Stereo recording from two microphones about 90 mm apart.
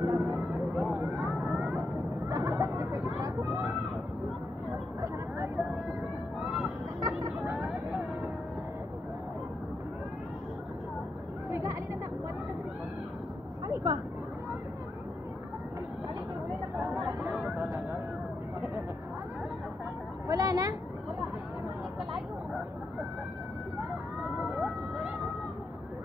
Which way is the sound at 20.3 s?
45° right (ahead or behind).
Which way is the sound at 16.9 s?
20° right (ahead or behind).